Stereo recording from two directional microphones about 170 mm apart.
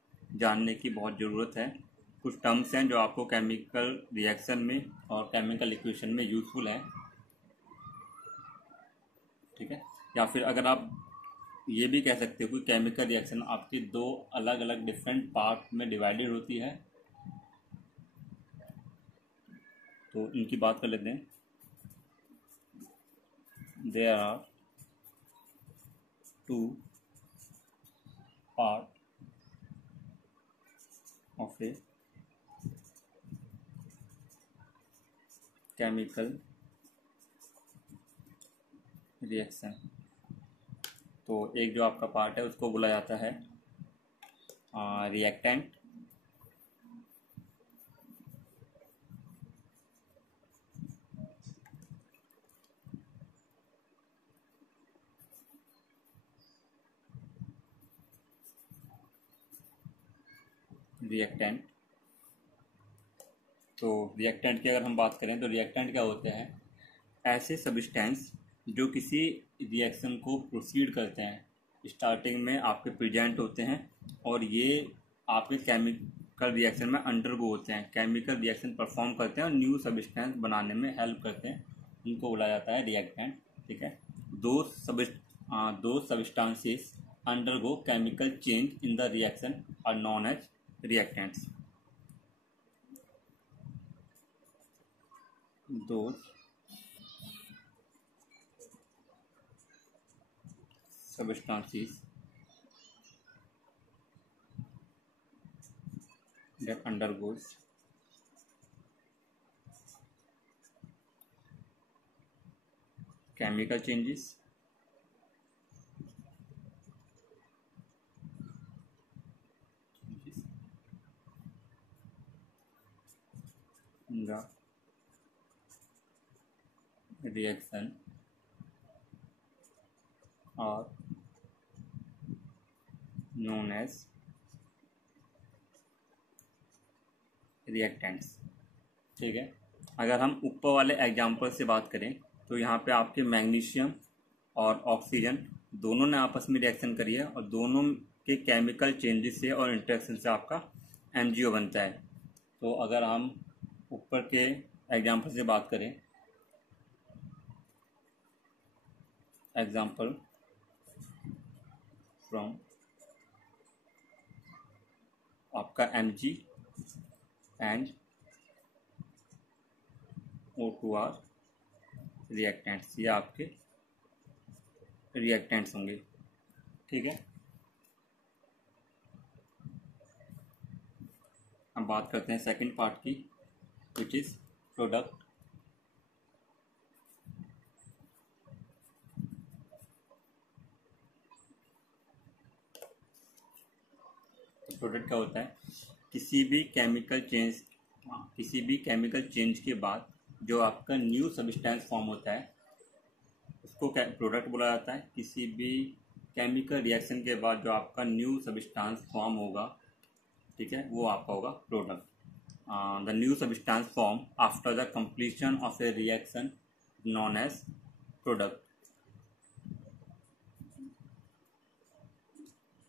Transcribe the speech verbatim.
जानने की बहुत ज़रूरत है। कुछ टर्म्स हैं जो आपको केमिकल रिएक्शन में और केमिकल इक्वेशन में यूज़फुल है, ठीक है। या फिर अगर आप ये भी कह सकते हो कि केमिकल रिएक्शन आपकी दो अलग अलग डिफरेंट पार्ट में डिवाइडेड होती है, तो इनकी बात कर लेते हैं। There are two part of a chemical reaction. तो एक जो आपका पार्ट है उसको बोला जाता है रिएक्टेंट, रिएक्टेंट तो रिएक्टेंट की अगर हम बात करें तो रिएक्टेंट क्या होते हैं? ऐसे सब्सटेंस जो किसी रिएक्शन को प्रोसीड करते हैं, स्टार्टिंग में आपके प्रेजेंट होते हैं और ये आपके केमिकल रिएक्शन में अंडरगो होते हैं, केमिकल रिएक्शन परफॉर्म करते हैं और न्यू सब्सटेंस बनाने में हेल्प करते हैं, उनको बोला जाता है रिएक्टेंट, ठीक है। दो सब दो substances undergo chemical change in the reaction are known as reactants. दो substances that undergoes chemical changes in the reaction are known as reactants, ठीक है। अगर हम ऊपर वाले एग्जाम्पल से बात करें तो यहाँ पे आपके मैग्नीशियम और ऑक्सीजन दोनों ने आपस में रिएक्शन करी है और दोनों के केमिकल चेंजेस से और इंटरेक्शन से आपका एम जी ओ बनता है। तो अगर हम ऊपर के एग्जाम्पल से बात करें, एग्जाम्पल फ्रॉम आपका M G and O two are reactants, ये आपके रिएक्टेंट्स होंगे, ठीक है। हम बात करते हैं सेकंड पार्ट की, विच इज प्रोडक्ट प्रोडक्ट क्या होता है? किसी भी केमिकल चेंज किसी भी केमिकल चेंज के बाद जो आपका न्यू सब्सटेंस फॉर्म होता है उसको प्रोडक्ट बोला जाता है। किसी भी केमिकल रिएक्शन के बाद जो आपका न्यू सब्सटेंस फॉर्म होगा, ठीक है, वो आपका होगा product. The new substance form after the completion of A reaction known as product.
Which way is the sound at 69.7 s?
25° left (ahead or behind).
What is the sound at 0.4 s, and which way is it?
Speech, 15° left (ahead or behind).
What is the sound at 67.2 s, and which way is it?
Speech, 15° left (ahead or behind).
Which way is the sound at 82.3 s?
30° left (ahead or behind).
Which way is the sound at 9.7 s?
25° left (ahead or behind).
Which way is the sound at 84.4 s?
20° left (ahead or behind).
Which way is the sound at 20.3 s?
35° left (ahead or behind).